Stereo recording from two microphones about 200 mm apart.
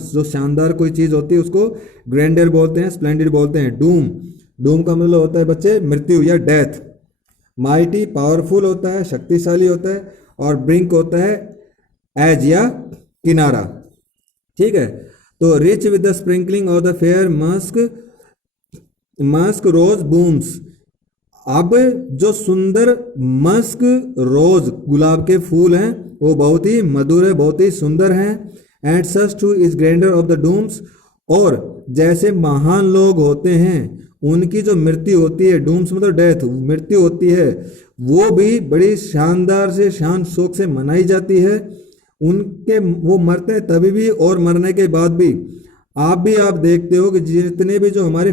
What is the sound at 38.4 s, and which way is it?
A man's voice, 40° right (ahead or behind).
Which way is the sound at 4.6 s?
30° right (ahead or behind).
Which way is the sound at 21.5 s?
40° right (ahead or behind).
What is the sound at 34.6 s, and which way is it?
Mantra, 55° right (ahead or behind).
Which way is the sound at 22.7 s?
40° right (ahead or behind).